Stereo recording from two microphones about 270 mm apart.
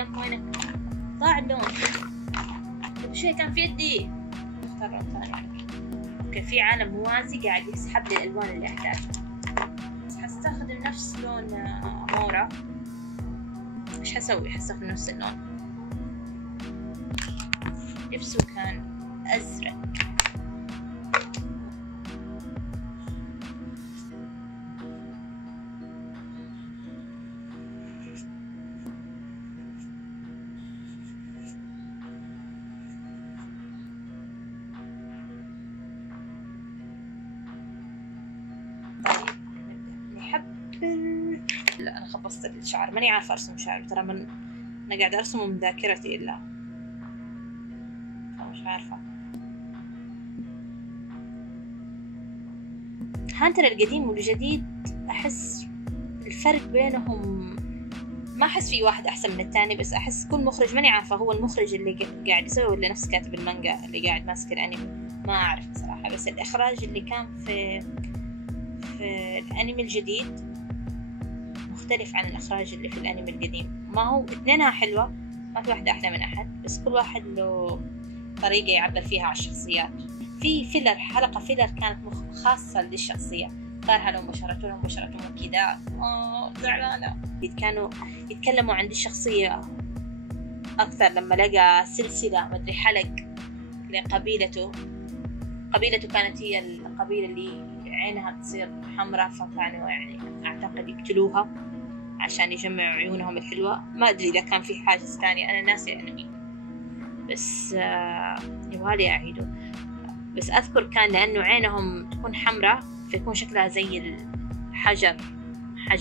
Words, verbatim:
وينك؟ ضاع اللون. قبل شوي كان في يدي. نختار ثاني. اوكي في عالم موازي قاعد يسحب لي الالوان اللي احتاجها. بس حستخدم نفس لون مورا. ايش حسوي؟ حستخدم نفس اللون. لبسه كان ازرق. لا انا خبصت الشعر، ماني عارفه ارسم شعر ترى، من انا قاعده ارسمه من ذاكرتي الا مش عارفه. هانتر القديم والجديد احس الفرق بينهم، ما احس في واحد احسن من الثاني، بس احس كل مخرج ماني عارفه هو المخرج اللي قاعد يسوي ولا نفس كاتب المانجا اللي قاعد ماسك الانمي، ما اعرف بصراحه. بس الاخراج اللي كان في في الانمي الجديد مختلف عن الإخراج اللي في الأنمي القديم. ما هو اثنينها حلوة، ما في واحدة أحلى من أحد، بس كل واحد له طريقة يعبر فيها على الشخصيات. في فيلر، حلقة فيلر كانت خاصة للشخصية، كارها لو بشرته لهم بشرتهم كذا، آه زعلانة. كانوا يتكلموا عن الشخصية أكثر لما لقى سلسلة مدري حلق لقبيلته. قبيلته كانت هي القبيلة اللي عينها تصير حمراء، فكانوا يعني أعتقد يقتلوها عشان يجمعوا عيونهم الحلوة. ما أدري إذا كان في حاجة ثانية، أنا ناسي الأنمي بس آه يبغالي أعيده. بس أذكر كان لأنه عينهم تكون حمراء فيكون شكلها زي الحجر،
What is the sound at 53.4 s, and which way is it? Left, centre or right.
A woman's voice, right.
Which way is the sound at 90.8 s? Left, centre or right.
Right.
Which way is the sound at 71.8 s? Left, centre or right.
Right.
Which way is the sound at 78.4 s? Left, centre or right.
Right.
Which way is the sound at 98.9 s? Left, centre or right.
Right.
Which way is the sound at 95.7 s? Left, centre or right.
Right.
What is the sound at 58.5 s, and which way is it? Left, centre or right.
A woman's voice, right.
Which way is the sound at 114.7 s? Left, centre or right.
Right.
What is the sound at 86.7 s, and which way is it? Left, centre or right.
A woman's voice, right.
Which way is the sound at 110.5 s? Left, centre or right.
Right.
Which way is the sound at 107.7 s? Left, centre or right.
Right.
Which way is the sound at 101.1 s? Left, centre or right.
Right.